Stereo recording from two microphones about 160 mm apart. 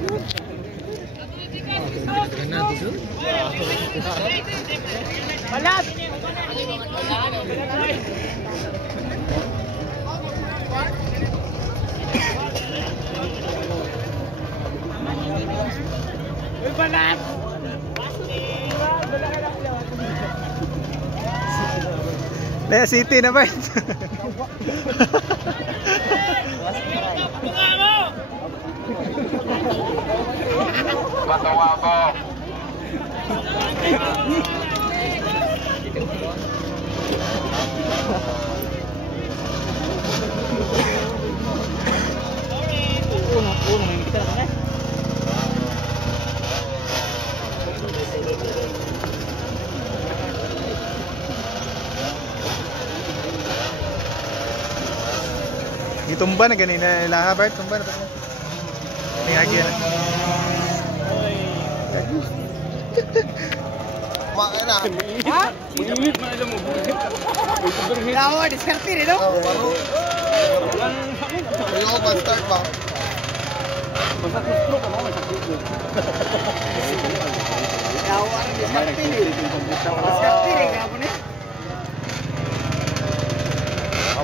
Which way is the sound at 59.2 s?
25° left (ahead or behind).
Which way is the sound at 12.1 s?
60° left (ahead or behind).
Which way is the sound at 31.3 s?
40° left (ahead or behind).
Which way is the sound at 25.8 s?
30° left (ahead or behind).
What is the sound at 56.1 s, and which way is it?
Speech, 30° left (ahead or behind).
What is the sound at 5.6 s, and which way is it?
Speech, 15° left (ahead or behind).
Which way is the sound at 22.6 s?
25° left (ahead or behind).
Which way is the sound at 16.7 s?
45° left (ahead or behind).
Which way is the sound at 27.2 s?
40° right (ahead or behind).